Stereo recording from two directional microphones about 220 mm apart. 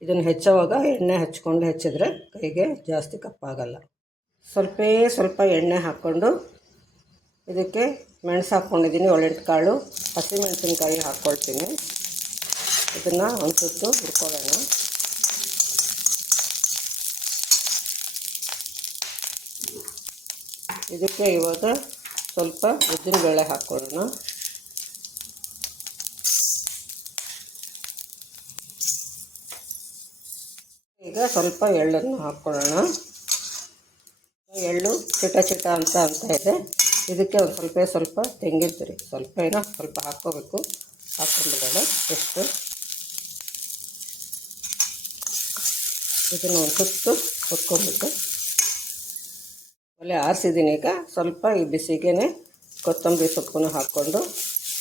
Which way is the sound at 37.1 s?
15° right (ahead or behind).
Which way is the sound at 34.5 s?
Centre (ahead or behind).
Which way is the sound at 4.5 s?
10° right (ahead or behind).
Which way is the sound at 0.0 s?
Centre (ahead or behind).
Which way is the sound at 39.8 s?
Centre (ahead or behind).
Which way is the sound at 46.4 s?
Centre (ahead or behind).